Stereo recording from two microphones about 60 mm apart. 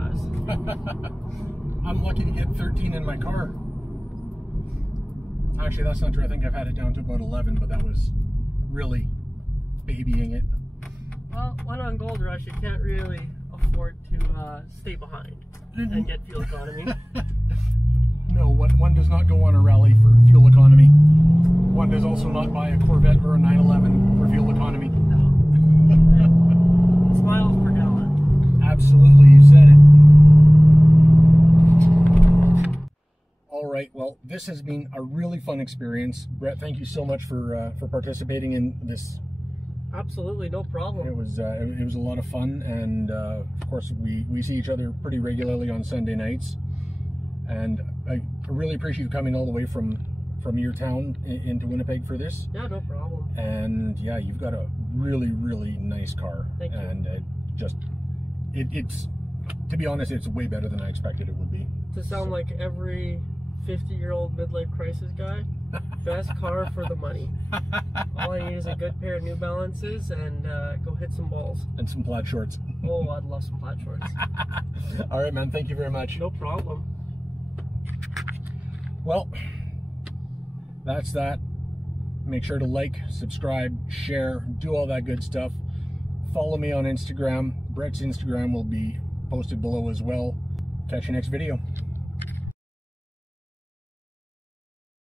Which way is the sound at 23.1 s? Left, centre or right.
Centre.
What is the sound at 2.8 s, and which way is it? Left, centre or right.
Speech, right.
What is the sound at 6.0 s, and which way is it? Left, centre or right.
Speech, right.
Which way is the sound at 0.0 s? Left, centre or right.
Centre.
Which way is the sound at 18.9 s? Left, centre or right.
Right.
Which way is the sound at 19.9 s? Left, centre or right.
Centre.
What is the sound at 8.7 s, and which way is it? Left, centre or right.
Speech, centre.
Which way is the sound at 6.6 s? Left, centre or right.
Centre.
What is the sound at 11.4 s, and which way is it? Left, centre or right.
Speech, left.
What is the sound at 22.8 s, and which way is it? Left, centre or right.
Speech, right.